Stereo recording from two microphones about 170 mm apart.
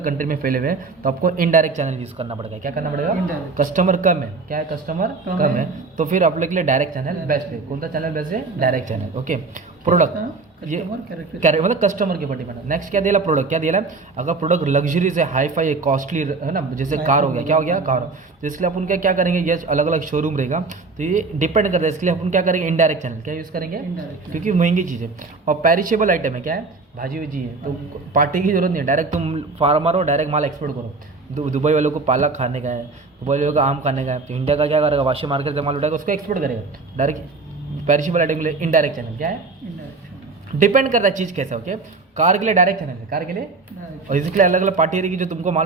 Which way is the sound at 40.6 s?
50° right (ahead or behind).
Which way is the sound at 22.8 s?
45° right (ahead or behind).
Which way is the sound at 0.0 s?
55° right (ahead or behind).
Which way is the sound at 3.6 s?
50° right (ahead or behind).